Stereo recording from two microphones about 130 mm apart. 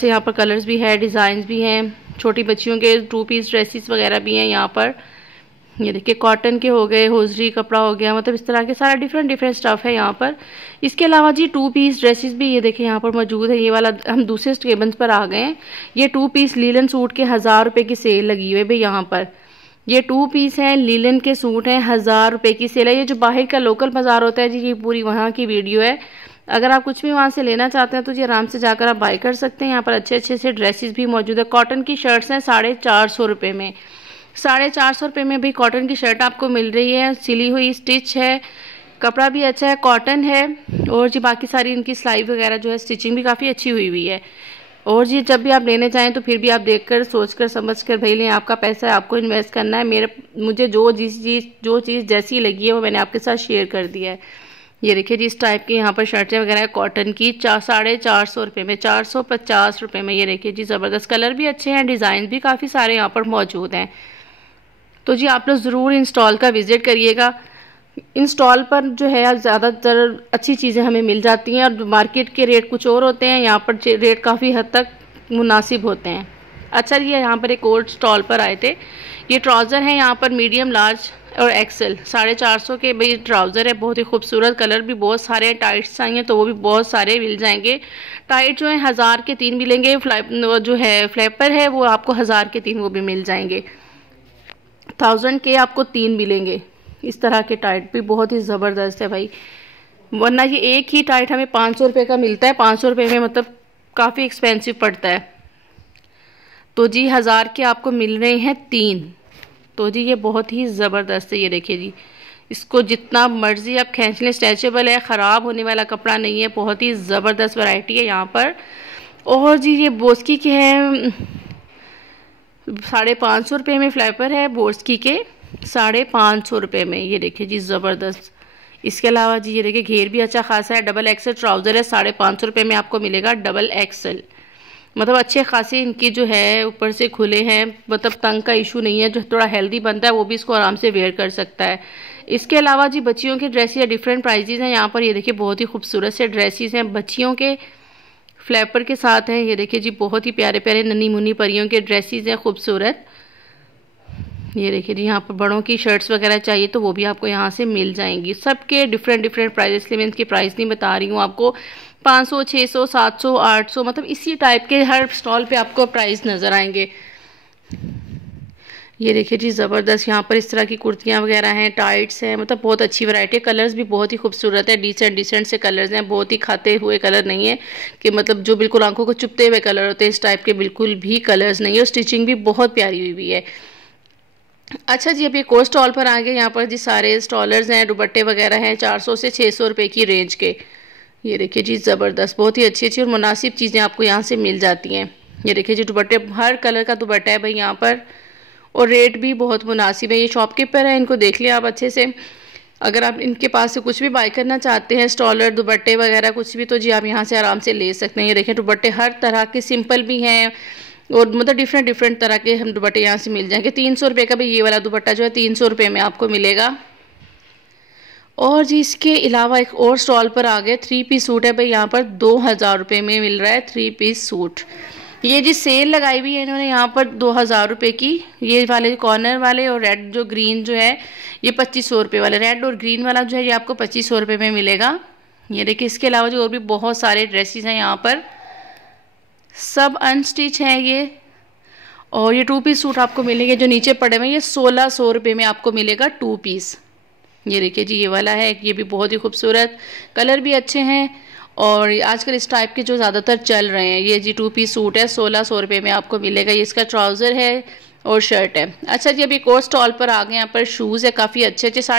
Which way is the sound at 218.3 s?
25° right (ahead or behind).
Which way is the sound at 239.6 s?
15° right (ahead or behind).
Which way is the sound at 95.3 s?
20° right (ahead or behind).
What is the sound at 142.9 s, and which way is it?
Speech, 10° right (ahead or behind).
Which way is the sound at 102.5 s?
10° right (ahead or behind).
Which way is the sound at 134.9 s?
15° right (ahead or behind).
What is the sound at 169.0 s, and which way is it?
Speech, 20° right (ahead or behind).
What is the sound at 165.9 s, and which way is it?
A woman's voice, 35° right (ahead or behind).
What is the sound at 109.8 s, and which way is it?
A woman's voice, 20° right (ahead or behind).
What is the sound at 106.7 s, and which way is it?
A woman's voice, 5° right (ahead or behind).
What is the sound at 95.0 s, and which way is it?
Speech, 20° right (ahead or behind).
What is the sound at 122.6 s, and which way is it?
Speech, 25° right (ahead or behind).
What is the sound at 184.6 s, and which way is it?
Speech, 25° right (ahead or behind).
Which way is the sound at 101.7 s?
30° right (ahead or behind).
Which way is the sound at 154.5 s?
10° right (ahead or behind).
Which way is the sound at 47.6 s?
20° right (ahead or behind).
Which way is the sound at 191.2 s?
25° right (ahead or behind).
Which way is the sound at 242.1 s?
20° right (ahead or behind).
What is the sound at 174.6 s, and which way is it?
Speech, 35° right (ahead or behind).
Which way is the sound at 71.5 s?
15° right (ahead or behind).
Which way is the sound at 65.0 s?
15° right (ahead or behind).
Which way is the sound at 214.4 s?
20° right (ahead or behind).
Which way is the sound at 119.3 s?
20° right (ahead or behind).